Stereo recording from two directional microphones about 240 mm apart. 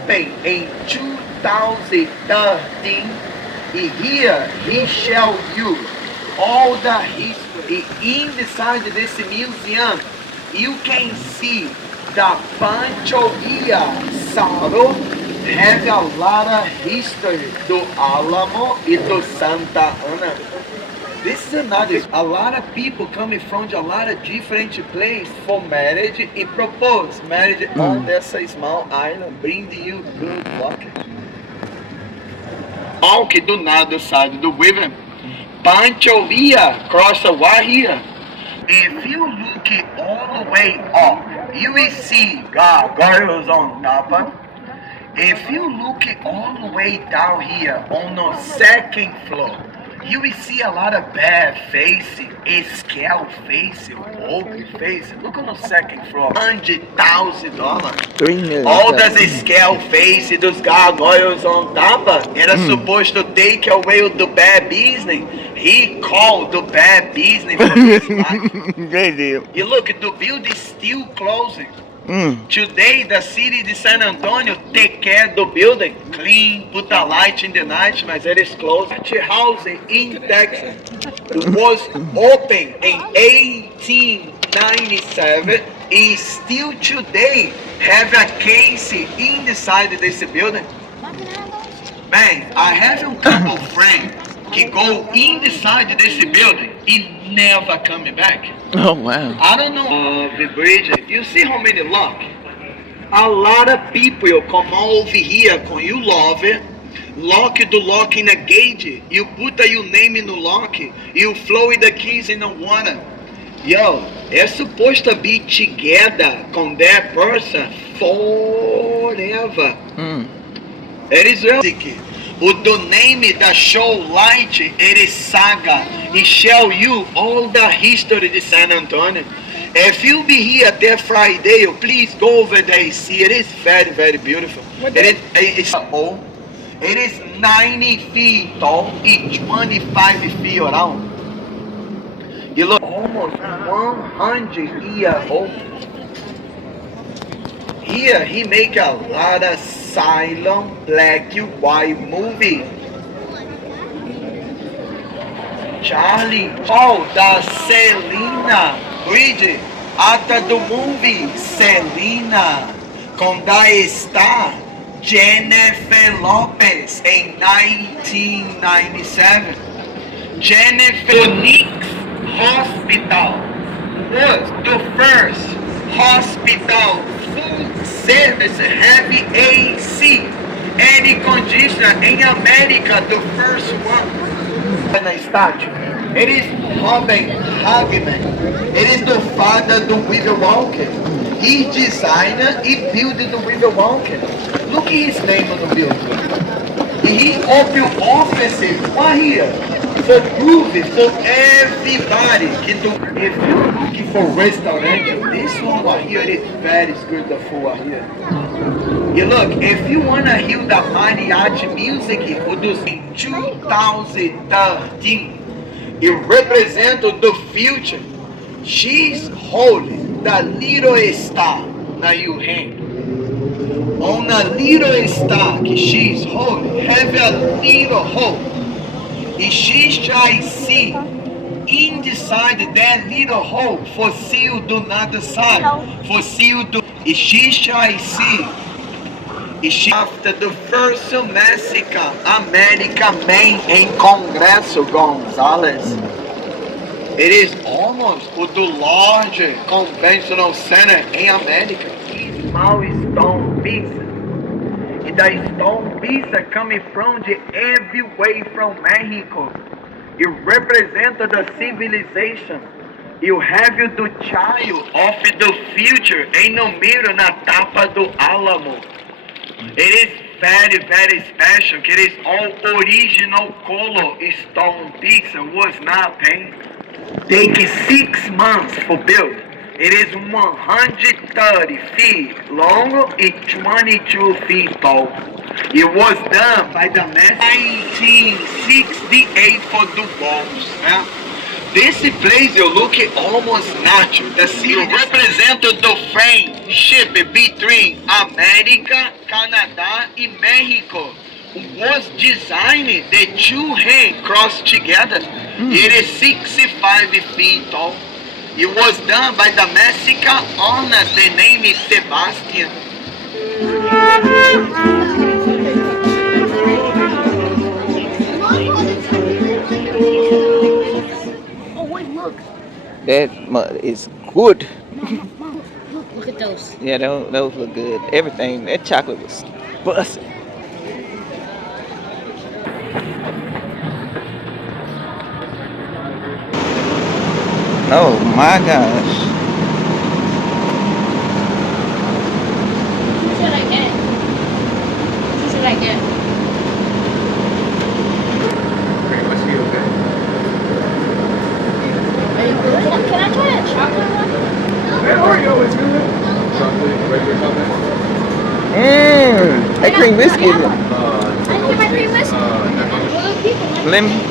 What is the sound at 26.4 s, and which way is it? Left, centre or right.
A man's voice, left.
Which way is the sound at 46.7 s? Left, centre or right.
Right.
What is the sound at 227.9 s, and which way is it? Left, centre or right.
A man's voice, right.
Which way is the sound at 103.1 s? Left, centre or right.
Left.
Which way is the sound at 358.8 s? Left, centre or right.
Centre.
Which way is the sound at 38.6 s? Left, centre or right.
Right.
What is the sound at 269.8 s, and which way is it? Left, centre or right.
A man's voice, left.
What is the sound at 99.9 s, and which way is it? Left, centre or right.
A man's voice, left.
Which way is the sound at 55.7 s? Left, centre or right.
Right.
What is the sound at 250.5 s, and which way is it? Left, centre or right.
Speech, right.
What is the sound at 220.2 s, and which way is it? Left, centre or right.
A woman's voice, right.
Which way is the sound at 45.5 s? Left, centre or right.
Right.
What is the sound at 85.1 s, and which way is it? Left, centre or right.
Speech, right.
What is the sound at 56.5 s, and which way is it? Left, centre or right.
A man's voice, centre.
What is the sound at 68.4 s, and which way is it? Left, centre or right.
A man's voice, centre.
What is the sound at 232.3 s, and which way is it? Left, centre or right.
A man's voice, right.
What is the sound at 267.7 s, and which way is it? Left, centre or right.
Speech, left.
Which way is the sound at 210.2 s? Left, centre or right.
Left.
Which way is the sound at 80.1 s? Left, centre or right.
Right.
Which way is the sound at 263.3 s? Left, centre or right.
Left.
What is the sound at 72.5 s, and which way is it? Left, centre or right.
A man's voice, centre.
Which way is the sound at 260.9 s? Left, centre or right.
Left.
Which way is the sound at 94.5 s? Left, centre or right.
Right.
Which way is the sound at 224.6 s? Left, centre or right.
Right.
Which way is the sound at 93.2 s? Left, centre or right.
Centre.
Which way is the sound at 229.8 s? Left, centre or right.
Right.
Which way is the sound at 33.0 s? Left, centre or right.
Left.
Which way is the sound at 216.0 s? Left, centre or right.
Centre.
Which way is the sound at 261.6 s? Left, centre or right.
Centre.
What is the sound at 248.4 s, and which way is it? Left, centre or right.
A man's voice, right.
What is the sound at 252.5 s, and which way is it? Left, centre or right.
Speech, left.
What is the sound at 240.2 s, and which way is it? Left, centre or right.
A man's voice, left.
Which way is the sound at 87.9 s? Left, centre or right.
Centre.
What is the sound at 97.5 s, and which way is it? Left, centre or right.
A man's voice, right.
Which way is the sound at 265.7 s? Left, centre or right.
Left.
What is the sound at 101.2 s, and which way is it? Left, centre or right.
A man's voice, left.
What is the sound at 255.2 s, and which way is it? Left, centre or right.
Speech, left.